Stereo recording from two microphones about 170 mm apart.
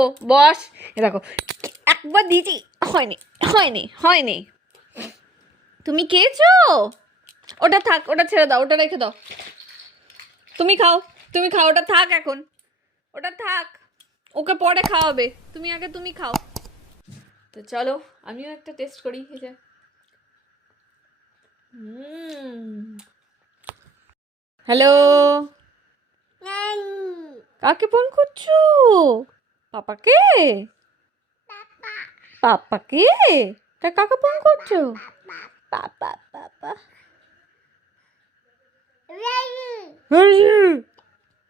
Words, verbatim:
বস, দেখো একবার দিয়েছি, হয়নি হয়নি হয়নি। তুমি খেয়েছো? ওটা থাক, ওটা ছেড়ে দাও, ওটা রেখে দাও। তুমি খাও, তুমি খাও, ওটা থাক এখন, ওটা থাক, ওকে পরে খাওয়াবে, তুমি আগে তুমি খাও। তো চলো আমিও একটা টেস্ট করি। এই যে হ্যালো, কাকে ফোন করছো? পাপাকে? পাপাকে? তা কাকে ফোন করছো? পাপা পাপা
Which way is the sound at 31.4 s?
10° left (ahead or behind).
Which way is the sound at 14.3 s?
35° right (ahead or behind).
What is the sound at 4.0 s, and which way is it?
Speech, 5° right (ahead or behind).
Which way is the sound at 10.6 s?
40° right (ahead or behind).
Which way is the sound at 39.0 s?
5° left (ahead or behind).